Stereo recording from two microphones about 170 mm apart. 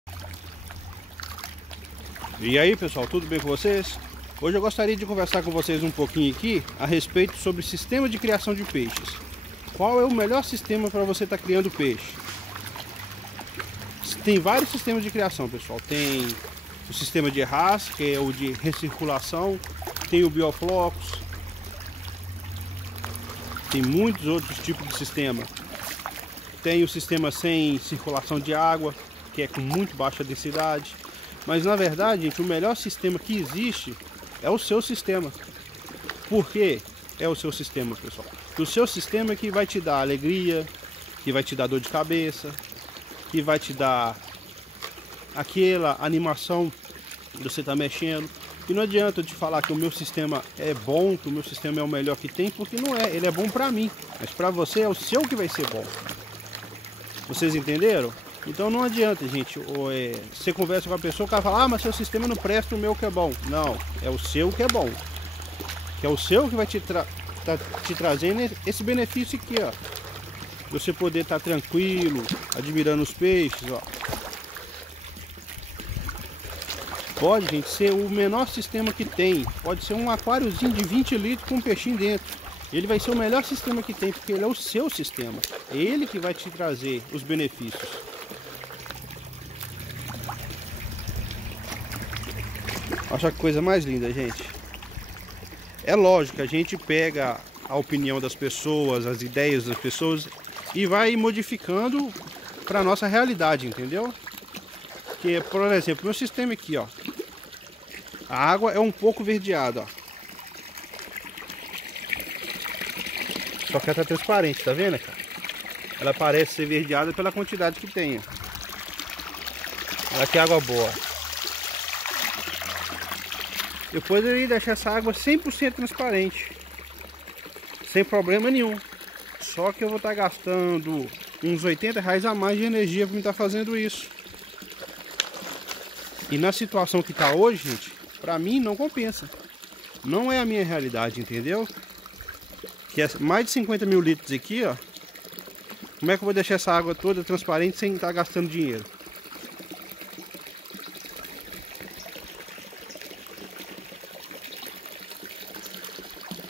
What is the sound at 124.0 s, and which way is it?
Speech, 15° right (ahead or behind).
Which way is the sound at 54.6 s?
Centre (ahead or behind).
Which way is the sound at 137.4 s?
Centre (ahead or behind).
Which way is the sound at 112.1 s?
70° right (ahead or behind).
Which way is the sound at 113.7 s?
15° right (ahead or behind).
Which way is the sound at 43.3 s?
Centre (ahead or behind).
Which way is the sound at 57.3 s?
Centre (ahead or behind).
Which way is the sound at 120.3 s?
5° right (ahead or behind).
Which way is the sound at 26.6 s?
Centre (ahead or behind).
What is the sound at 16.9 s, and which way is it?
Speech, centre (ahead or behind).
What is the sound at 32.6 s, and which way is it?
Speech, 5° right (ahead or behind).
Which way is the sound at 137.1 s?
20° left (ahead or behind).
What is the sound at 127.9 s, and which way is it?
Speech, 15° right (ahead or behind).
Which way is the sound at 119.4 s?
10° left (ahead or behind).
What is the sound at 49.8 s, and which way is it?
Speech, 5° right (ahead or behind).